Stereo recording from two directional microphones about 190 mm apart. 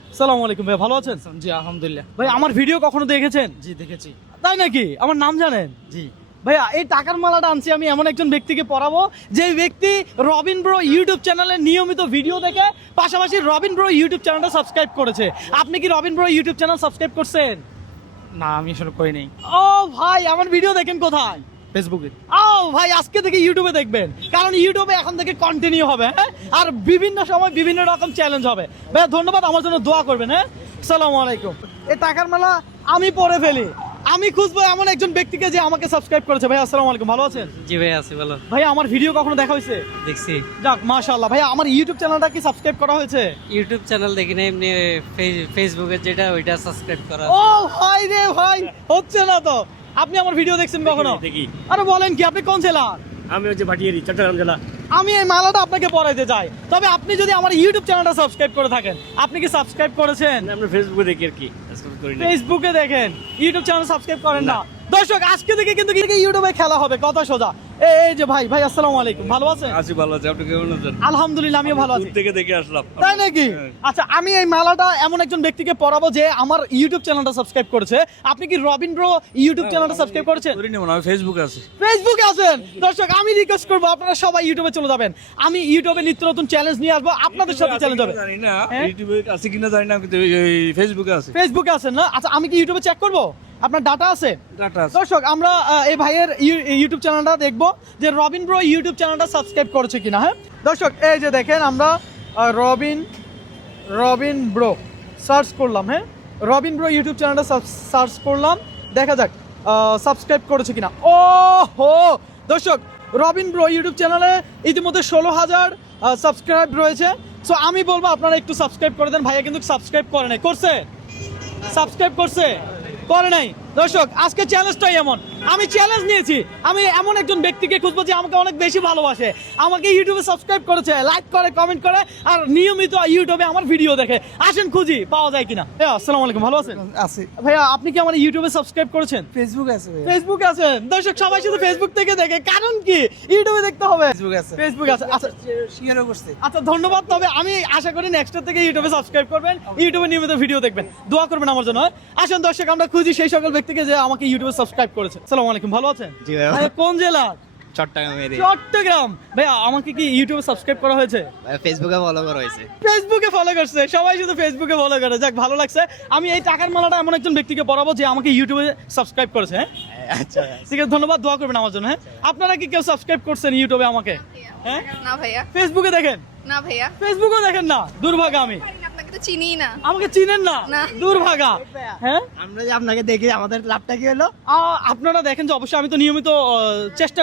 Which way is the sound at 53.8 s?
90° right.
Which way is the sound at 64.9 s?
50° right (ahead or behind).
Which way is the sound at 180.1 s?
50° right (ahead or behind).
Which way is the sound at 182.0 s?
20° right (ahead or behind).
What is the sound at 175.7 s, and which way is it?
A man's voice, 50° right (ahead or behind).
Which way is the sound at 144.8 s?
25° right (ahead or behind).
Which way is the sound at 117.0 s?
25° right (ahead or behind).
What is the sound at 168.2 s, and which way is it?
A man's voice, 55° right (ahead or behind).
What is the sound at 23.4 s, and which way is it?
A man's voice, 45° right (ahead or behind).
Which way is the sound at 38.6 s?
40° right (ahead or behind).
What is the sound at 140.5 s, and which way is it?
A man's voice, 30° right (ahead or behind).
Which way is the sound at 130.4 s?
20° right (ahead or behind).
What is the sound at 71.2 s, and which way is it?
Speech, 40° right (ahead or behind).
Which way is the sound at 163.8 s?
45° right (ahead or behind).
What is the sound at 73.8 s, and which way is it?
Speech, 5° right (ahead or behind).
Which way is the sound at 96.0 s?
15° right (ahead or behind).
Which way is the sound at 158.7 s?
50° right (ahead or behind).